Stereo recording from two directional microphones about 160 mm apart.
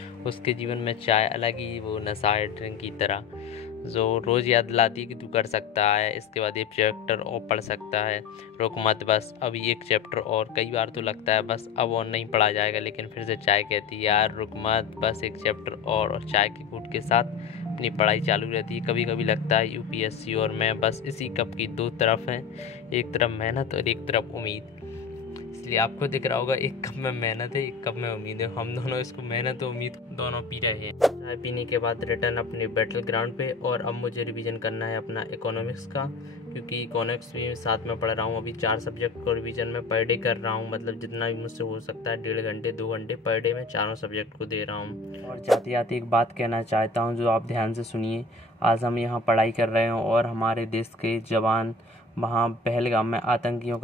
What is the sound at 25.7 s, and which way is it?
Speech, 15° left (ahead or behind).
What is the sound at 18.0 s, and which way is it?
Speech, 40° left (ahead or behind).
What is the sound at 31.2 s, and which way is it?
Speech, 20° left (ahead or behind).